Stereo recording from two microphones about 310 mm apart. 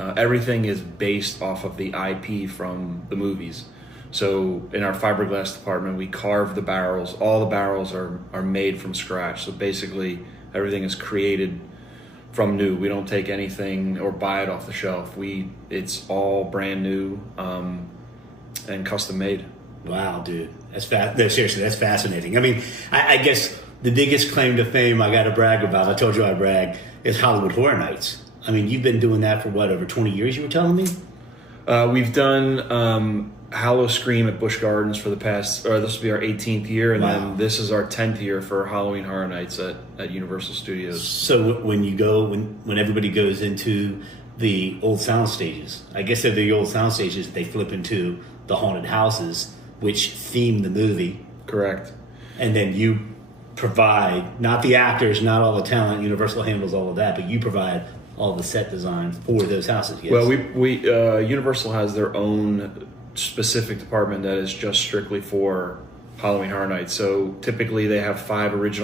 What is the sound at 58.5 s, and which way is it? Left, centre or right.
Speech, right.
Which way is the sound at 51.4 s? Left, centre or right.
Centre.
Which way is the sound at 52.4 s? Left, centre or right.
Right.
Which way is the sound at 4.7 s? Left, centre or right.
Centre.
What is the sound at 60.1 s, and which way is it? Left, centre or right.
Speech, centre.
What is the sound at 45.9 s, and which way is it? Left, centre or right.
Speech, right.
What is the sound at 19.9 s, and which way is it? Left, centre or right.
Speech, right.